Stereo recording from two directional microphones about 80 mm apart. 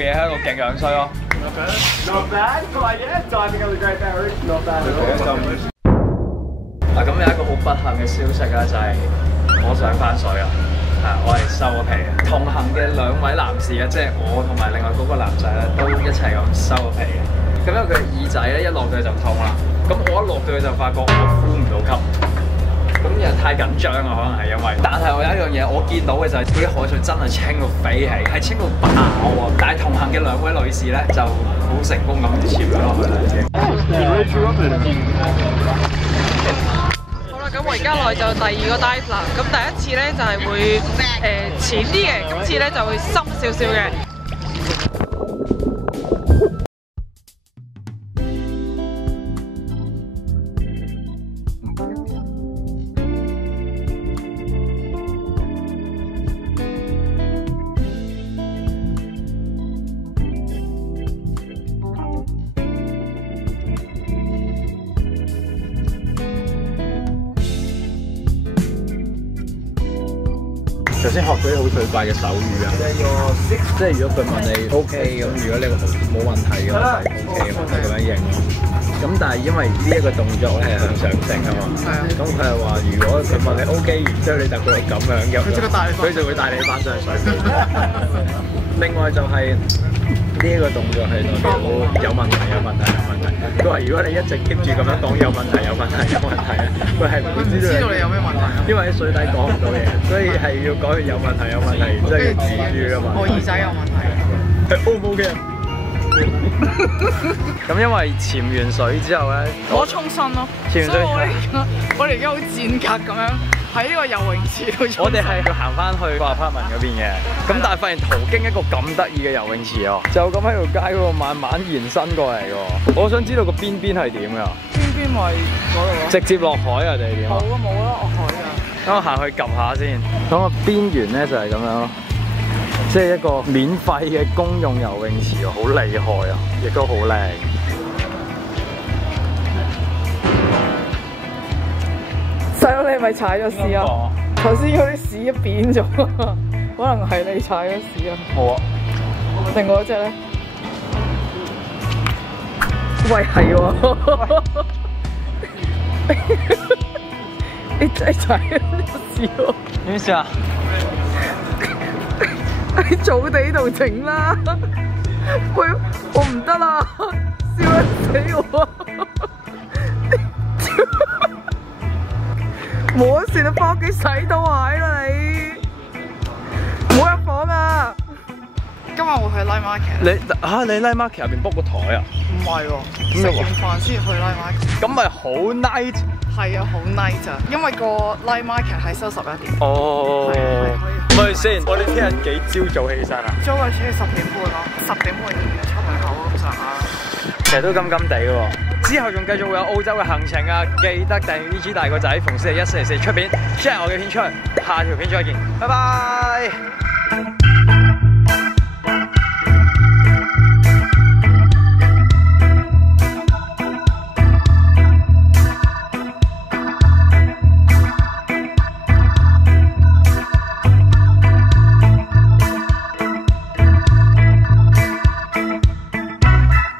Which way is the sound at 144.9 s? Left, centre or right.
Right.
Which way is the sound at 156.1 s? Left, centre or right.
Centre.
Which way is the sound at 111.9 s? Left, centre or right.
Centre.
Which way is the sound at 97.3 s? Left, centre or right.
Centre.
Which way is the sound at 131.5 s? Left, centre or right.
Centre.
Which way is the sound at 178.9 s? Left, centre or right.
Centre.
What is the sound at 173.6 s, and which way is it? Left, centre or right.
Music, right.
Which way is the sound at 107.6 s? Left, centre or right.
Centre.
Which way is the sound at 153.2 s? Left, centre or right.
Centre.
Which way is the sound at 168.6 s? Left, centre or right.
Right.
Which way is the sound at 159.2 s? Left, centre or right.
Centre.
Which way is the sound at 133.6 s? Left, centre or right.
Right.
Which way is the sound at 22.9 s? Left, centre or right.
Centre.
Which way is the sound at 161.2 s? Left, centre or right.
Centre.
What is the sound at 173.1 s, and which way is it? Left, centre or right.
Speech, right.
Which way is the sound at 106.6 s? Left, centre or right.
Centre.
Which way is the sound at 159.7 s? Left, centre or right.
Centre.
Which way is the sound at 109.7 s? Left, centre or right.
Centre.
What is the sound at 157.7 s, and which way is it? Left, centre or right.
Speech, centre.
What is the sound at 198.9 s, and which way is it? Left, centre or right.
Speech, centre.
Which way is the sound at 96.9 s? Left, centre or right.
Centre.